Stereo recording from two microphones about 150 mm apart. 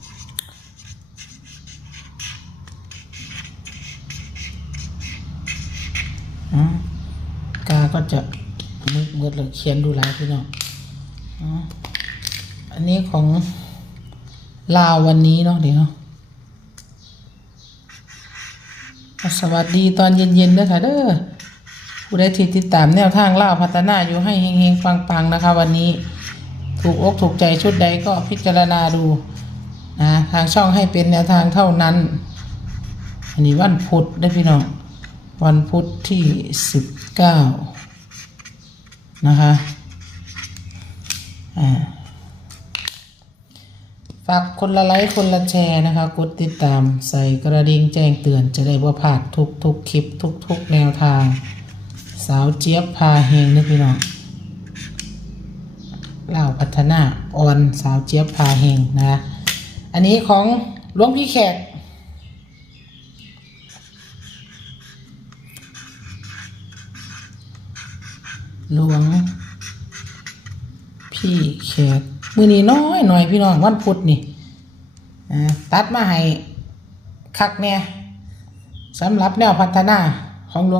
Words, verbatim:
กาก็จะมืดมืดเลยเขียนดูหลายพี่น้องอันนี้ของลาววันนี้เนาะเดี๋ยวเนาะสวัสดีตอนเย็นๆด้วยค่ะเด้อผู้ใดที่ติดตามแนวทางลาวพัฒนาอยู่ให้เฮงๆปังๆนะคะวันนี้ถูกอกถูกใจชุดใดก็พิจารณาดูนะทางช่องให้เป็นแนวทางเท่านั้นอันนี้วันพุธได้พี่น้องวันพุธที่สิบเก้านะคะอ่าฝากคนละไลค์คนละแชร์นะคะกดติดตามใส่กระดิ่งแจ้งเตือนจะได้บ่พลาดทุกทุกคลิปทุกทุกแนวทางสาวเจี๊ยบพาเฮงนะพี่น้องลาวพัฒนาออนสาวเจี๊ยบพาเฮงนะอันนี้ของหลวงพี่แขกหลวงพี่แขกมือนี้น้อยหน่อยพี่น้องวันพุธนี่ตัดมาให้คักเนี่ยสำหรับแนวพัฒนาของหลวง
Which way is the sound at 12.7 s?
25° left (ahead or behind).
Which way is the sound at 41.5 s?
20° left (ahead or behind).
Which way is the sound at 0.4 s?
35° left (ahead or behind).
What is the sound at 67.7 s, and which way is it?
Pant, 10° left (ahead or behind).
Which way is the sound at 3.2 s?
20° left (ahead or behind).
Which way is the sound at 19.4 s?
30° left (ahead or behind).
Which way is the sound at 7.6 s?
35° left (ahead or behind).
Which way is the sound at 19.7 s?
30° left (ahead or behind).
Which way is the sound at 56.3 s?
35° left (ahead or behind).